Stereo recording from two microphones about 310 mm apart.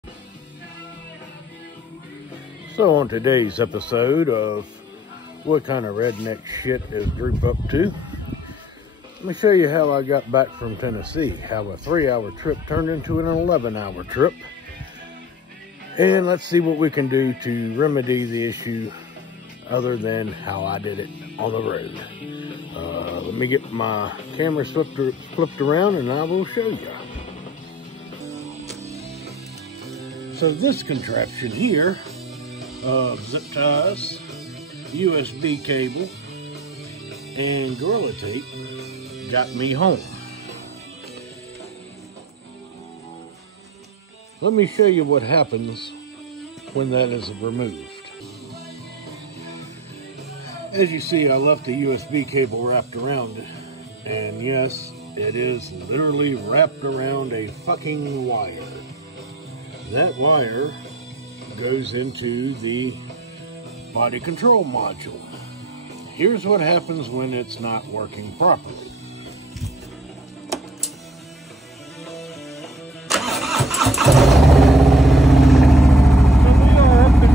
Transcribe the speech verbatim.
So on today's episode of What Kind of Redneck Shit Is Droop Up To, let me show you how I got back from Tennessee, how a three hour trip turned into an eleven hour trip. And let's see what we can do to remedy the issue other than how I did it on the road. Uh, let me get my camera flipped, flipped around and I will show you. So this contraption here of zip ties, U S B cable, and Gorilla Tape got me home. Let me show you what happens when that is removed. As you see, I left the U S B cable wrapped around it, and yes, it is literally wrapped around a fucking wire. That wire goes into the body control module. Here's what happens when it's not working properly.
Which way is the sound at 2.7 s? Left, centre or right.
Centre.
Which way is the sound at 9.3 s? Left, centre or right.
Centre.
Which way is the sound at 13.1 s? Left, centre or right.
Left.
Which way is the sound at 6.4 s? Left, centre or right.
Centre.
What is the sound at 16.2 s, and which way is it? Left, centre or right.
Speech, centre.